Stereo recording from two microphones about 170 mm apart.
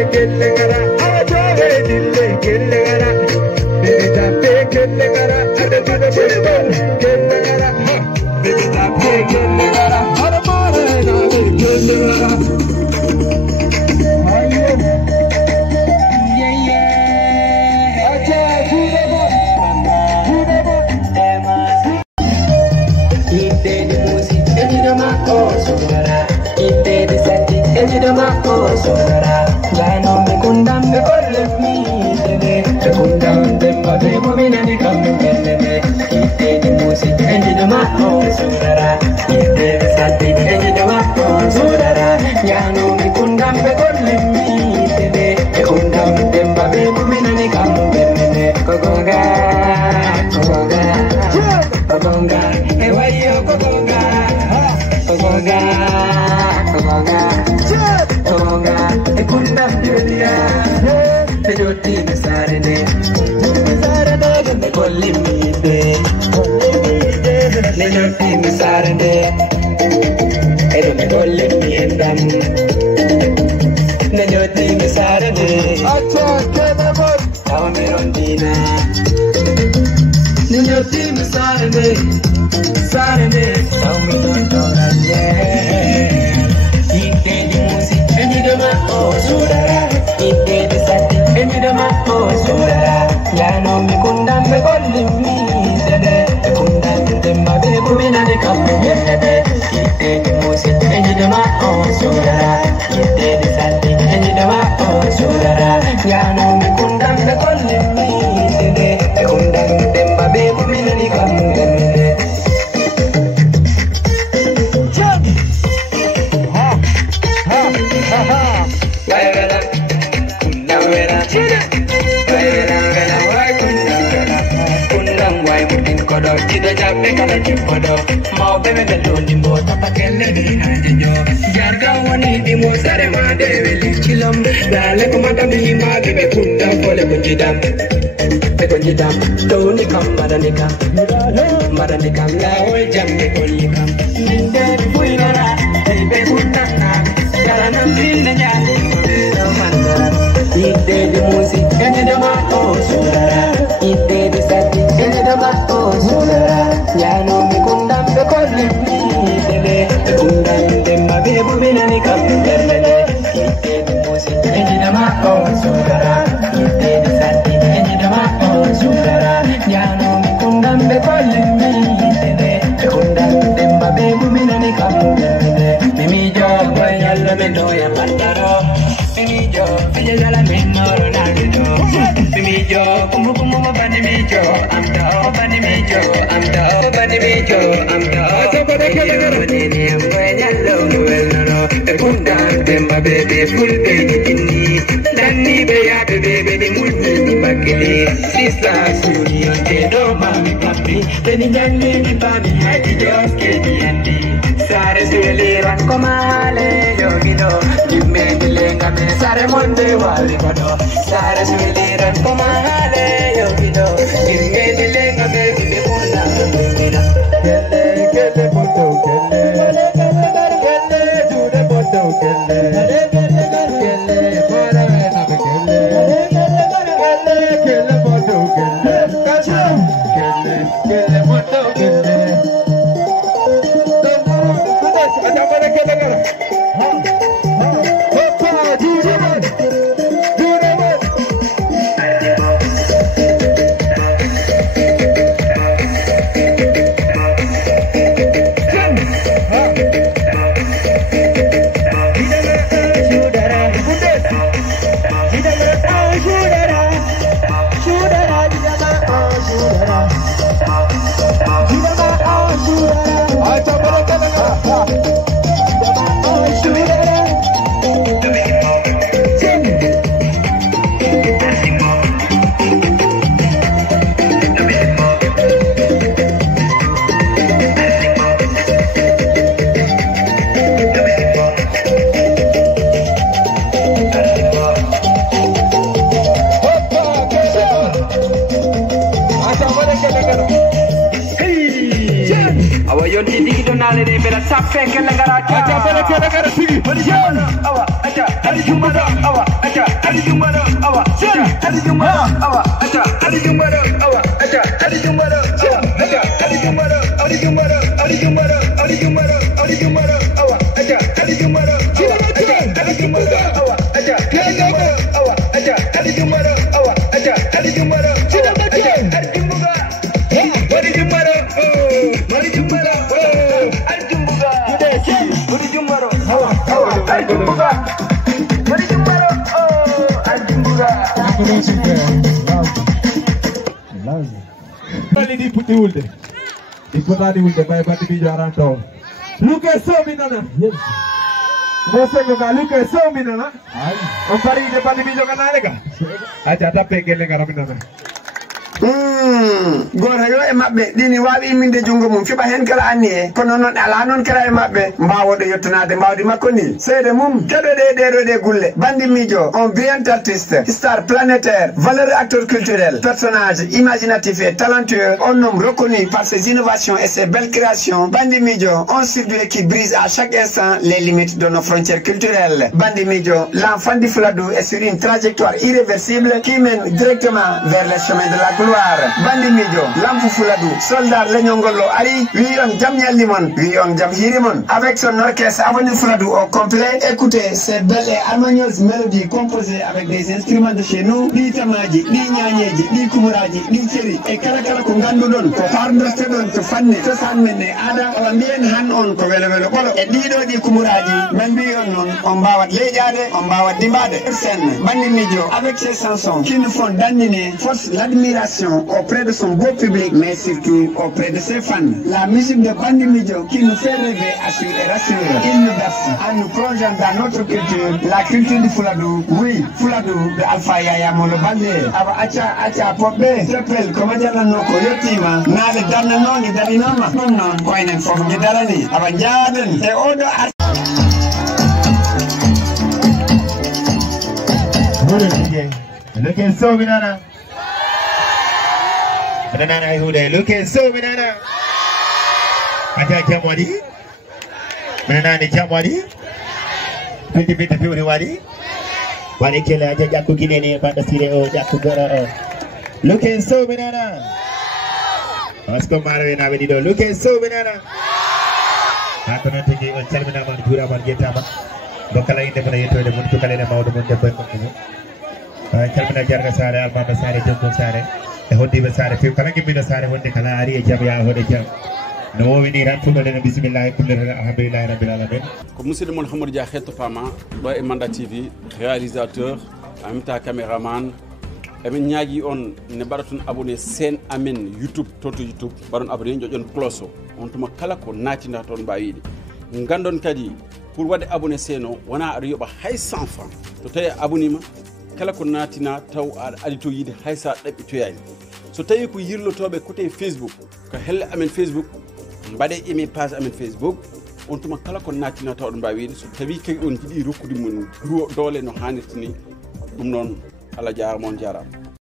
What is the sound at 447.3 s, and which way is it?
A man's voice, 15° left (ahead or behind).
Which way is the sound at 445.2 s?
20° left (ahead or behind).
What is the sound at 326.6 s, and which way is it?
Music, 20° left (ahead or behind).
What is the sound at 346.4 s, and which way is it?
Speech, 60° right (ahead or behind).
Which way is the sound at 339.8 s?
40° left (ahead or behind).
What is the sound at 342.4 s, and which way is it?
Speech, 20° right (ahead or behind).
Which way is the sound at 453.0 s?
40° left (ahead or behind).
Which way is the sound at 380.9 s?
5° right (ahead or behind).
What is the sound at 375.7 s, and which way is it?
A man's voice, 20° right (ahead or behind).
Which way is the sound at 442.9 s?
65° left (ahead or behind).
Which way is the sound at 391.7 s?
35° left (ahead or behind).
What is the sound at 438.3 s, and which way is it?
Crowd, 65° left (ahead or behind).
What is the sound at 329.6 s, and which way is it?
Music, 15° right (ahead or behind).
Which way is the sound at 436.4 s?
5° left (ahead or behind).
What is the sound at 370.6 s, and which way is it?
Speech, 40° right (ahead or behind).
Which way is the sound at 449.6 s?
25° left (ahead or behind).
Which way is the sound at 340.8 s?
55° left (ahead or behind).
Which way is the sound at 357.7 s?
Centre (ahead or behind).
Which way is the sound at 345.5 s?
40° right (ahead or behind).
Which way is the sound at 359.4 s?
Centre (ahead or behind).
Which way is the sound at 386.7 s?
20° left (ahead or behind).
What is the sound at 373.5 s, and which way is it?
A man's voice, centre (ahead or behind).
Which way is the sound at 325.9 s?
40° left (ahead or behind).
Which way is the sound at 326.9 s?
Centre (ahead or behind).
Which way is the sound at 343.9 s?
35° right (ahead or behind).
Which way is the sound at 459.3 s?
70° left (ahead or behind).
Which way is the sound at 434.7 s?
Centre (ahead or behind).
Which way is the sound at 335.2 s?
40° left (ahead or behind).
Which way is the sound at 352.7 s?
Centre (ahead or behind).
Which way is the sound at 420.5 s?
40° right (ahead or behind).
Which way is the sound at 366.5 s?
40° right (ahead or behind).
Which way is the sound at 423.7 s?
40° left (ahead or behind).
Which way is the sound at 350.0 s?
40° right (ahead or behind).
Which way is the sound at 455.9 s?
45° left (ahead or behind).